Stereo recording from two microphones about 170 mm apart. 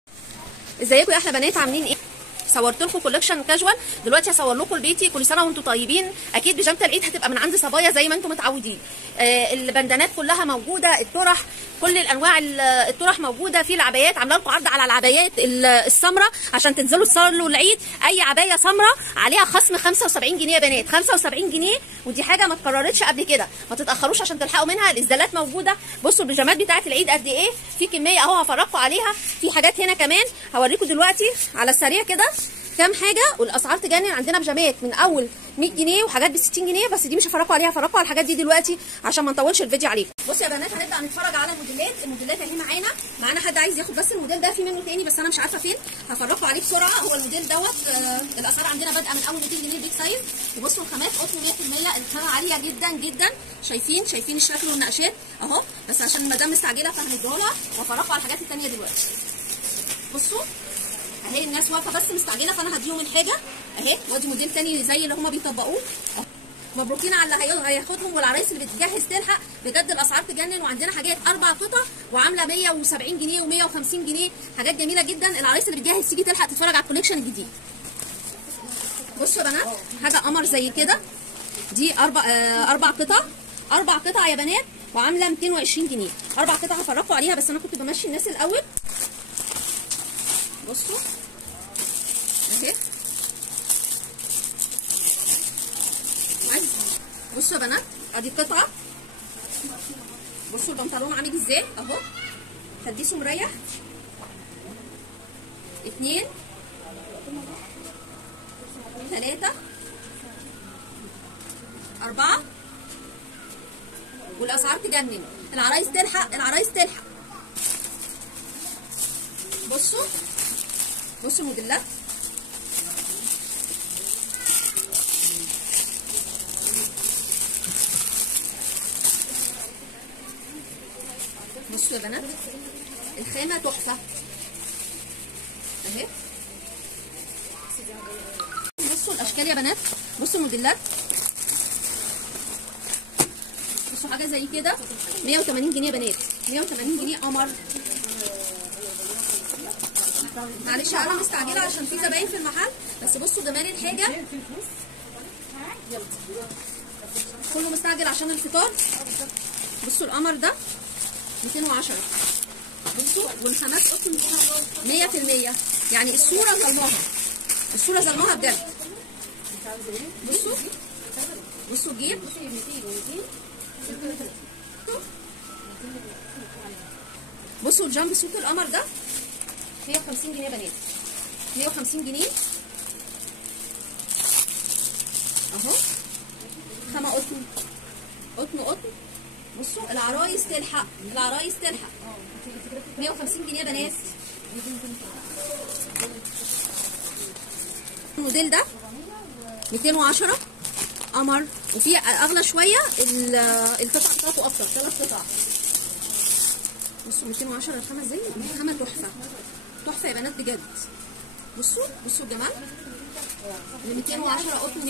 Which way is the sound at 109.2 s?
55° left (ahead or behind).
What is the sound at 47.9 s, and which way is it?
A woman's voice, 55° left (ahead or behind).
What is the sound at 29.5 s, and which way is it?
Speech, 20° left (ahead or behind).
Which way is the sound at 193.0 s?
45° left (ahead or behind).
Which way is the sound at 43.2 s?
55° left (ahead or behind).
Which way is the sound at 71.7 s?
70° left (ahead or behind).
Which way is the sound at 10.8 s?
15° left (ahead or behind).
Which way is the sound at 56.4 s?
65° left (ahead or behind).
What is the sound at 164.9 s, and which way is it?
Speech, 70° left (ahead or behind).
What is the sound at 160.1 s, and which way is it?
A woman's voice, 65° left (ahead or behind).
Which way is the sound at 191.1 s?
40° left (ahead or behind).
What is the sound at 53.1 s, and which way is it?
Speech, 65° left (ahead or behind).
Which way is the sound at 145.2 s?
50° left (ahead or behind).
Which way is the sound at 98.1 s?
40° left (ahead or behind).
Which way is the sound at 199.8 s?
65° left (ahead or behind).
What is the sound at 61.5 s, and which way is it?
Speech, 30° left (ahead or behind).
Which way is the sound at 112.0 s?
85° left.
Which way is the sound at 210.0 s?
75° left (ahead or behind).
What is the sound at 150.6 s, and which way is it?
A woman's voice, 60° left (ahead or behind).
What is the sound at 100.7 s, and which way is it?
A woman's voice, 55° left (ahead or behind).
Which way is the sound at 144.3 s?
65° left (ahead or behind).